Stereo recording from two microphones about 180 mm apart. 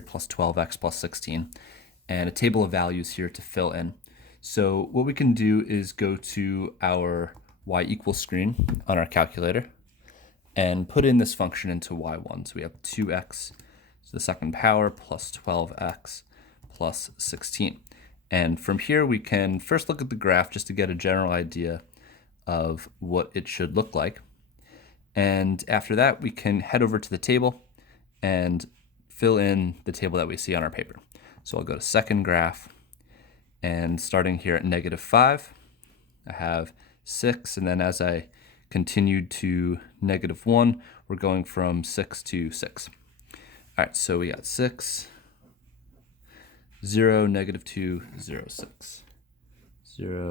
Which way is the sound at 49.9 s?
35° left (ahead or behind).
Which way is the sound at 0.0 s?
65° left (ahead or behind).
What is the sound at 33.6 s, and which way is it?
Speech, 60° left (ahead or behind).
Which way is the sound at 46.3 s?
60° left (ahead or behind).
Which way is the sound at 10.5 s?
40° left (ahead or behind).